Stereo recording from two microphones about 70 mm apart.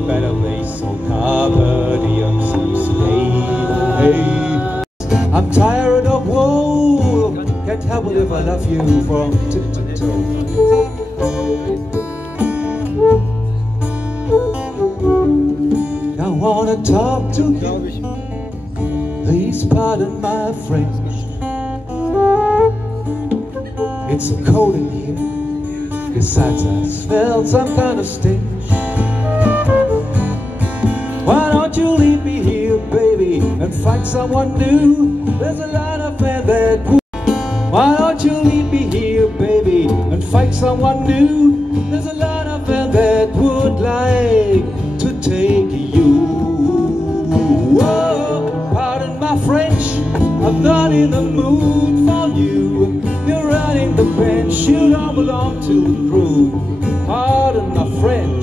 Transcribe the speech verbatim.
better place, so carpe diem seems today. I'm tired of woe, can't help it if I love you from tip to toe. I wanna talk to you, please pardon my French. It's so cold in here, besides I smell some kind of stench. Why don't you leave me here, baby, and find someone new? There's a lot of men that would. Why don't you leave me here, baby, and find someone new? There's a lot of men that would like to take you. Whoa, pardon my French, I'm not in the mood for you. You're running the bench, you don't belong to the crew. Pardon my French.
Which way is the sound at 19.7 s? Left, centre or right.
Centre.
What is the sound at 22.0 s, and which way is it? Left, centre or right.
Music, centre.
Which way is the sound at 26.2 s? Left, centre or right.
Right.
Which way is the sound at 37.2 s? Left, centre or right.
Centre.